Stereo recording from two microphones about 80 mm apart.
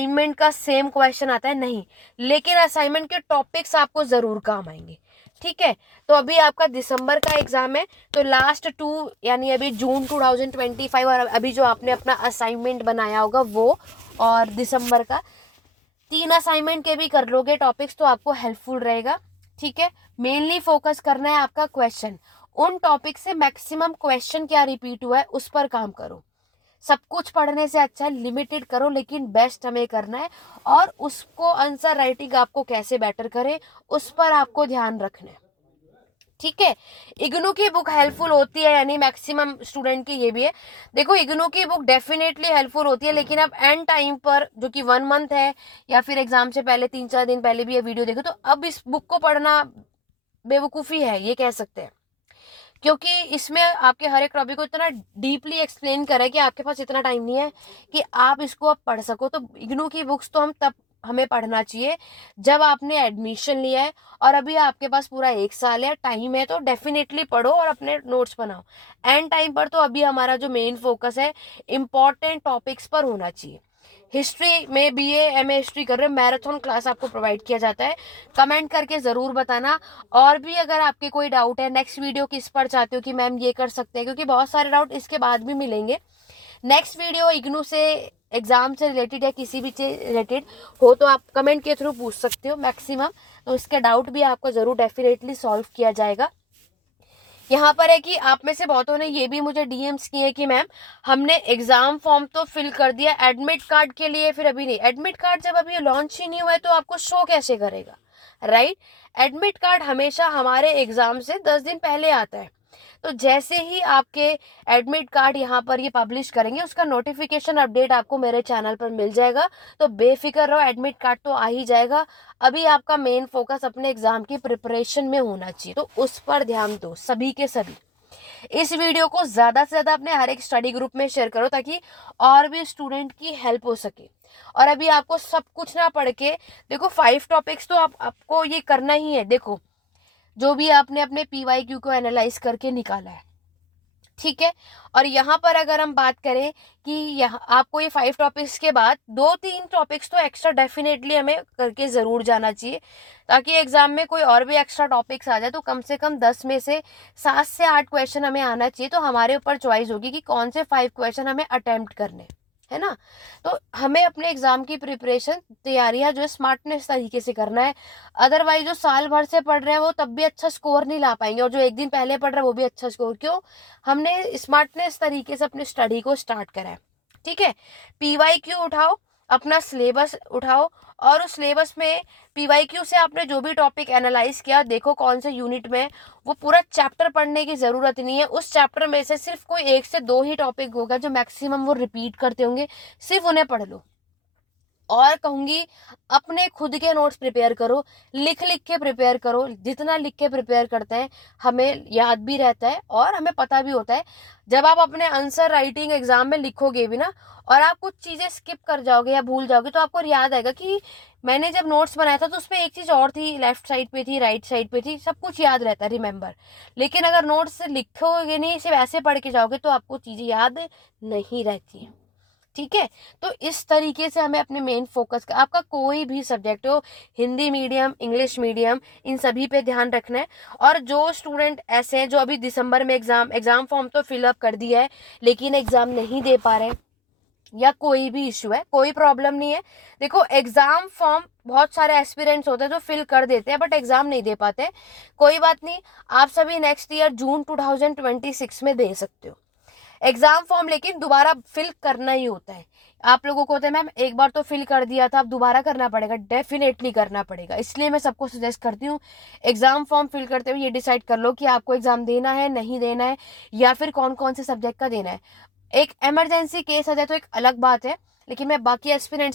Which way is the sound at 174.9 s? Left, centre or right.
Left.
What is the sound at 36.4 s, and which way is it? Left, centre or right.
Speech, left.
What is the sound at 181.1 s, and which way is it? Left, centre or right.
Speech, left.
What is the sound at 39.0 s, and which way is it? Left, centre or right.
Speech, left.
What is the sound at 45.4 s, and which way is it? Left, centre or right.
A woman's voice, left.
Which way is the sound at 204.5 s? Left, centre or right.
Left.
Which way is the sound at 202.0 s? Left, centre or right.
Left.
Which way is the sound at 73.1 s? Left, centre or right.
Left.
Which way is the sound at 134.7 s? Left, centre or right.
Left.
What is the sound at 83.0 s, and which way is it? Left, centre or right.
Speech, left.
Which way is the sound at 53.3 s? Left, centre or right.
Left.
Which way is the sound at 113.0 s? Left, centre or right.
Left.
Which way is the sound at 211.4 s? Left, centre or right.
Left.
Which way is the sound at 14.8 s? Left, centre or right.
Left.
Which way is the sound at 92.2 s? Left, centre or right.
Left.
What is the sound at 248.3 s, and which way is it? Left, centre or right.
A woman's voice, left.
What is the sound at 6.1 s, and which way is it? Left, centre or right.
Speech, left.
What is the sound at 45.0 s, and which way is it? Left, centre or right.
A woman's voice, left.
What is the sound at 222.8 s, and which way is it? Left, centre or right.
A woman's voice, left.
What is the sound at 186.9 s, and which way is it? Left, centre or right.
A woman's voice, left.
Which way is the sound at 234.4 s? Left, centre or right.
Left.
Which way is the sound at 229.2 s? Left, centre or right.
Left.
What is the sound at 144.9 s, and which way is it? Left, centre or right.
A woman's voice, left.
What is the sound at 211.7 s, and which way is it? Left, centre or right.
Speech, left.